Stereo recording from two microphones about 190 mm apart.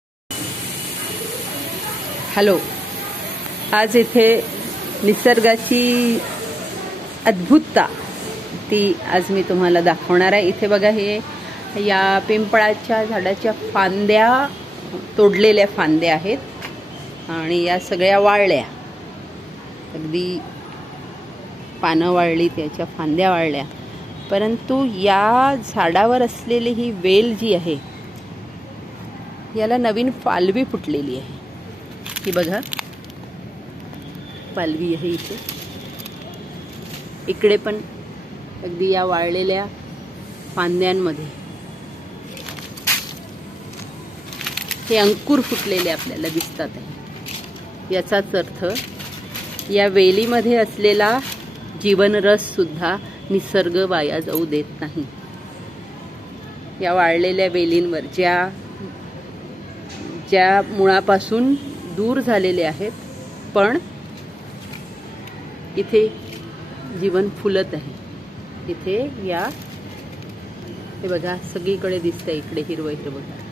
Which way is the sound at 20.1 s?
Centre (ahead or behind).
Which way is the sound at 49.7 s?
5° right (ahead or behind).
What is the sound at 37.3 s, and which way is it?
Speech, 10° right (ahead or behind).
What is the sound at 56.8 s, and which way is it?
Speech, 5° right (ahead or behind).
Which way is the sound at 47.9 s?
5° right (ahead or behind).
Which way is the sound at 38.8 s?
20° right (ahead or behind).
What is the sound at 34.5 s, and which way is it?
Speech, 10° right (ahead or behind).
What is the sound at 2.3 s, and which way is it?
Speech, centre (ahead or behind).